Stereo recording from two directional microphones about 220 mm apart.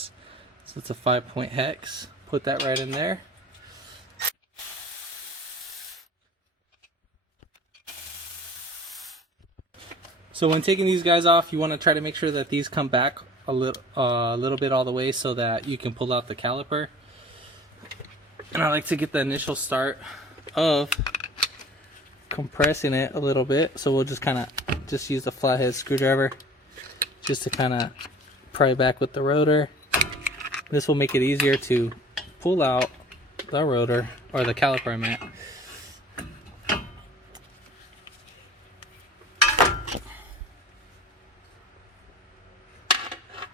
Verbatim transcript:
So it's a five point hex. Put that right in there. So when taking these guys off, you want to try to make sure that these come back a little, uh, a little bit all the way so that you can pull out the caliper. And I like to get the initial start of compressing it a little bit. So we'll just kind of just use the flathead screwdriver just to kind of pry back with the rotor. This will make it easier to pull out the rotor, or the caliper I meant.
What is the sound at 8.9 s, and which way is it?
Spray, centre (ahead or behind).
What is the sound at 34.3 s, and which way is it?
Speech, centre (ahead or behind).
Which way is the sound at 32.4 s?
10° left (ahead or behind).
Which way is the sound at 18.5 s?
10° right (ahead or behind).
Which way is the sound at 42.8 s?
25° right (ahead or behind).